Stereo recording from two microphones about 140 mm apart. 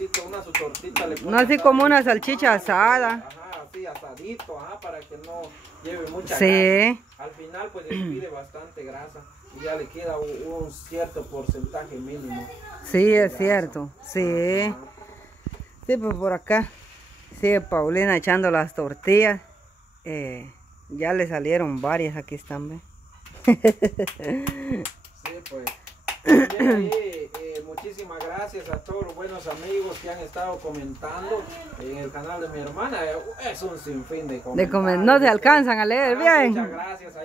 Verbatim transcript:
Una su tortita le no así como una salchicha asada. Ajá, así asadito, ajá, para que no lleve mucha sí. grasa. Al final pues despide bastante grasa y ya le queda un, un cierto porcentaje mínimo. Sí, es grasa. Cierto, sí. Ajá. Sí, pues por acá sigue Paulina echando las tortillas. Eh, ya le salieron varias, aquí están, ¿ve? Sí, pues. Bien, ahí, eh, muchísimas gracias a todos los buenos amigos que han estado comentando en el canal de mi hermana. Es un sinfín de comentarios. De coment no se alcanzan a leer, ah, bien. Muchas gracias.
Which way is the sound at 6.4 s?
15° left (ahead or behind).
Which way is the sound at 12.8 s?
10° left (ahead or behind).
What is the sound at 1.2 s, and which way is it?
Speech, 10° left (ahead or behind).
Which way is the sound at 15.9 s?
15° left (ahead or behind).